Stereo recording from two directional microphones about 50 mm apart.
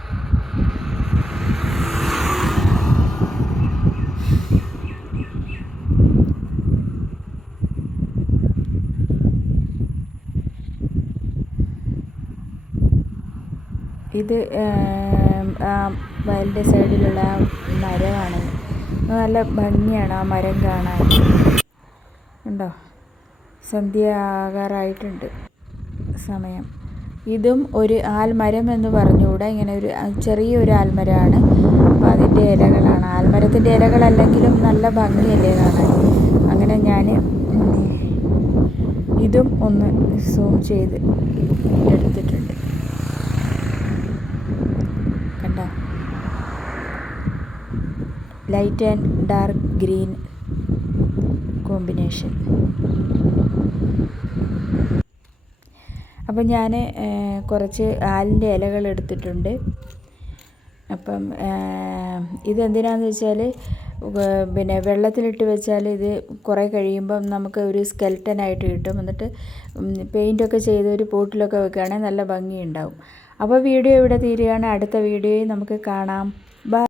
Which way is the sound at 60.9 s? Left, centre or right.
Left.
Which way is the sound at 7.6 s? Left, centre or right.
Centre.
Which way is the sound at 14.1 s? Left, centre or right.
Left.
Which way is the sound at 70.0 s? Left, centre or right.
Left.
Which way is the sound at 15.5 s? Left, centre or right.
Left.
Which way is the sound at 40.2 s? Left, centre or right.
Left.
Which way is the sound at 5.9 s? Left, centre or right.
Centre.